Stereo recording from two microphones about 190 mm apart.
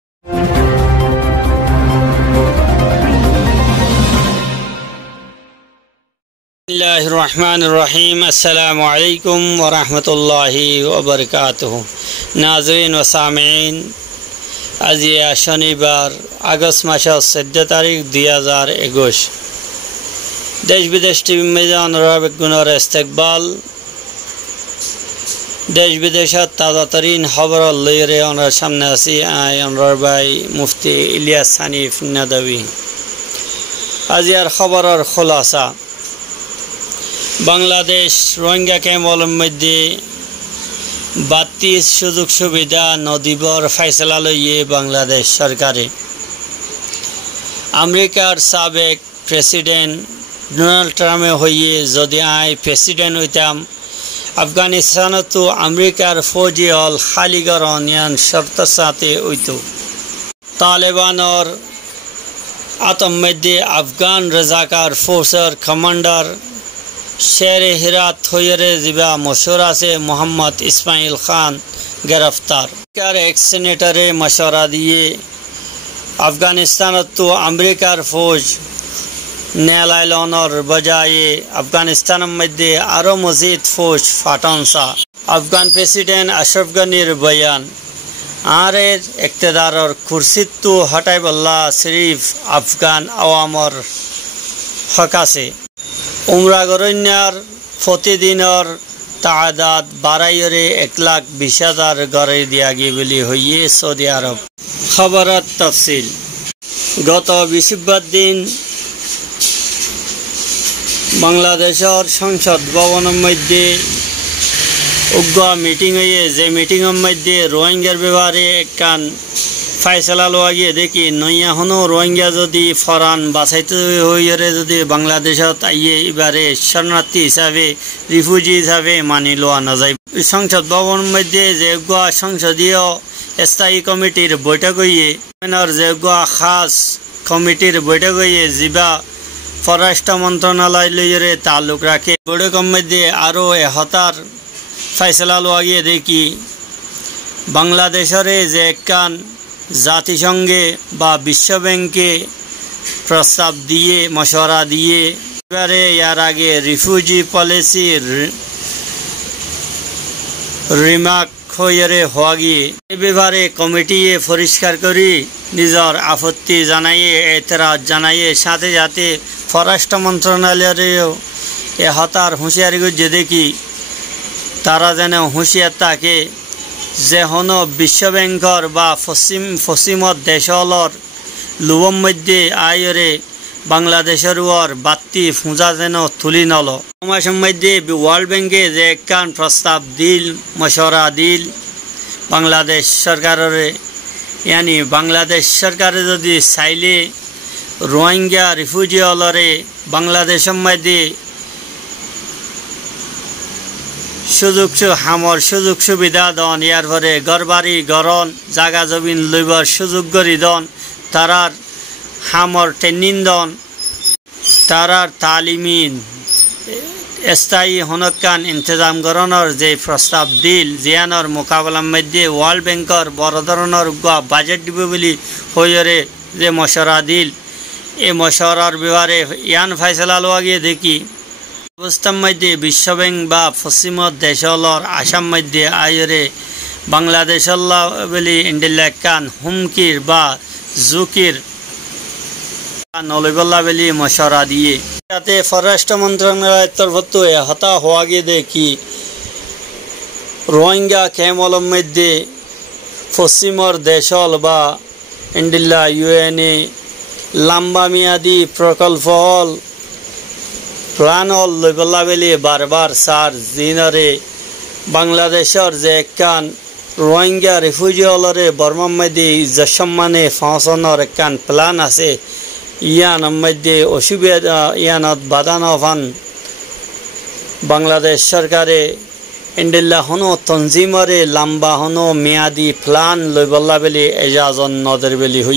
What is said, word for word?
बिस्मिल्लाहिर्रहमानिर्रहीम। अस्सलामु अलैकुम वरहमतुल्लाहि वबरकातुहू। नाज़रीन व सामीन, आज या शनिवार আগস্ট মাসের চৈধ্য তারিখ দুই হাজার একুশ। দেশ বিদেশ টিভি মেজানুরা বেগুনের ইস্তেকবাল। দেশ বিদেশের তাজাতরিন খবর লইরে আমরা সামনে আছি। আই আনরার ভাই মুফতি ইলিয়াস হানিফ নাদবী। আজ ইয়ার খবরের খোলাসা। বাংলাদেশ রোহিঙ্গা ক্যাম্পের মধ্যে বাড়তি সুযোগ সুবিধা নদিবর ফয়সলা লইয়ে বাংলাদেশ সরকারে। আমেরিকার সাবেক প্রেসিডেন্ট ডোনাল্ড ট্রাম্পে হইয়ে যদি আই প্রেসিডেন্ট হইতাম, আফগানিস্তানতো আমেরিকার ফৌজি হল খালিগর অনিয়ান শর্তের সাথে হইত। তালেবানর আতমধ্যে আফগান রাজাকার ফোর্সের কমান্ডার शेरे हिरात थोयरे जिबा मशवरा से मोहम्मद इस्माइल खान गिरफ्तार। एक सेनेटरे मशवरा दिए अफगानिस्तान तो अमेरिकार फौज नेलाइलनर बजाय अफगानिस्तान मध्य आरो मजीद फौज फाटनसा। अफगान प्रेसिडेंट अशरफ गनीर बयान आरे इक्तदार और कुर्सी तो हटाइबल्ला सिर्फ अफगान आवामर हकासे। उमरा गरन्यार प्रतिदिनर तादाद बाराइरे एक लाख बीस हजार गड़े दिया गई हुई सऊदी आरब। खबर तफसील। गत बृहस्पतिवार दिन बांग्लादेशर संसद भवन मध्य उग्र मीटिंग हुए। जे मीटिंग मध्य रोहिंग्यार ब्यापारे एकान फैसला लवा गए देखी नैया हनो रोहिंग्या जदि फरान बासाइते हইরে যদি বাংলাদেশত আইয়ে এবারে শরণার্থী হিসাবে রিফিউজি হিসাবে মানি লওয়া না যায়। সংসদ ভবন মধ্যে যোগ্য সংসদীয় স্থায়ী কমিটির বৈঠক হইয়ে যোগ্য খাস কমিটির বৈঠক হইয়ে জিবা পররাষ্ট্র মন্ত্রণালয় লইরে তালুক রাখে। বৈঠকের মধ্যে আরো এহতার ফয়সলা লওয়া গিয়ে দেখি বাংলাদেশরে যে কান জাতিসংঘে বা বিশ্ব ব্যাংকে প্রস্তাব দিয়ে মশওয়ারা দিয়ে এবারে ইয়ার আগে রিফিউজি পলিসি রিমার্ক হইরে হওয়া গিয়ে এ ব্যাপারে কমিটিয়ে পরিষ্কার করি নিজের আপত্তি জানাইয়ে এতরাজ জানাইয়ে সাথে সাথে পররাষ্ট্র মন্ত্রণালয়েরও এ হতার হুঁশিয়ারি করছে দেখি তারা যেন হুঁশিয়ার থাকে যে হনো বিশ্ব ব্যাংকর বা পশ্চিম পশ্চিমত দেশলর লোভর মধ্যে আয়রে বাংলাদেশের ওর বাড়তি ফুঁজা যেন তুলি নল। সময়ের মধ্যে ওয়ার্ল্ড ব্যাংকে যে একখান প্রস্তাব দিল মশওয়ারা দিল বাংলাদেশ সরকারের, ইয়ানি বাংলাদেশ সরকারে যদি চাইলে রোহিঙ্গা রিফিউজি হলরে বাংলাদেশের মধ্যে সুযোগ হামর সুযোগ সুবিধা দন, ইয়ার পরে ঘর বাড়ি গরন জাগা জমিন লইবার সুযোগ করি দন, তারার হামর ট্রেনিং দন, তারার তালিমিন স্থায়ী হনকান ইন্তজাম করণের যে প্রস্তাব দিল জিয়ানোর মোকাবেলার মধ্যে ওয়ার্ল্ড ব্যাংকর বড় ধরনের বাজেট দিব বলে হইরে যে মশওয়ারা দিল এ মশওয়ারার ব্যাপারে ইয়ান ফয়সলা লওয়া গিয়ে দেখি অবস্থার মধ্যে বিশ্ব ব্যাংক বা পশ্চিমত দেশলর আসাম মধ্যে আয়রে বাংলাদেশল্লা বলি ইন্ডিয়াকান হুমকির বা ঝুঁকির নলবল্লা বলি মশওয়ারা দিয়ে তাতে পররাষ্ট্র মন্ত্রণালয়ের তরফত হতা হওয়া গিয়ে দেখি রোহিঙ্গা ক্যাম্পের মধ্যে পশ্চিমর দেশল বা ইন্ডিয়া ইউএনএ লম্বা মেয়াদী প্রকল্প হল প্লান হল লইবল্লা বেলি বারবার সার জিনরে বাংলাদেশের যে একখান রোহিঙ্গা রিফিউজি হলরে বর্মার মধ্যে যসম্মানে ফাঁসনের একখান প্লান আছে ইয়ানোর মধ্যে অসুবিধা ইয়ানত বাধা নফান বাংলাদেশ সরকারে ইন্ডিয়া হনো তঞ্জিমরে লম্বা হনো মেয়াদি প্লান লইবল্লা বেলি এজাজত নদের বেলি হই।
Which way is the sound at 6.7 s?
35° right (ahead or behind).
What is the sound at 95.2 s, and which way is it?
Speech, 10° right (ahead or behind).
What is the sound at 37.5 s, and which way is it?
A man's voice, 30° right (ahead or behind).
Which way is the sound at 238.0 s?
5° right (ahead or behind).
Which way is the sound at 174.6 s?
10° right (ahead or behind).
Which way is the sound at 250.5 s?
20° right (ahead or behind).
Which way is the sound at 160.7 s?
15° right (ahead or behind).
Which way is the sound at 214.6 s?
10° right (ahead or behind).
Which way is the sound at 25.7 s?
30° right (ahead or behind).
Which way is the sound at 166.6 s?
5° right (ahead or behind).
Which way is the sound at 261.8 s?
10° right (ahead or behind).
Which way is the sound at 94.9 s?
10° right (ahead or behind).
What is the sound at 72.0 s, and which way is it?
Speech, 30° right (ahead or behind).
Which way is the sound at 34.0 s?
15° right (ahead or behind).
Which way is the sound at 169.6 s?
15° right (ahead or behind).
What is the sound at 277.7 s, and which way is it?
A man's voice, 15° right (ahead or behind).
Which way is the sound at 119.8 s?
15° right (ahead or behind).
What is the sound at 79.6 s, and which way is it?
Speech, 20° right (ahead or behind).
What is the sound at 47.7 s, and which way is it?
Speech, 25° right (ahead or behind).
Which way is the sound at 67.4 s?
30° right (ahead or behind).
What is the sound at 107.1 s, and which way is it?
Speech, 10° right (ahead or behind).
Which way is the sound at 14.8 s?
30° right (ahead or behind).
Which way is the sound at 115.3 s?
15° right (ahead or behind).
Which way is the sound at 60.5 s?
20° right (ahead or behind).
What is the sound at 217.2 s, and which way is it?
A man's voice, 5° right (ahead or behind).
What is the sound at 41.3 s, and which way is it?
A man's voice, 30° right (ahead or behind).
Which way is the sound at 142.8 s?
20° right (ahead or behind).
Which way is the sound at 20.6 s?
25° right (ahead or behind).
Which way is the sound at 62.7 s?
35° right (ahead or behind).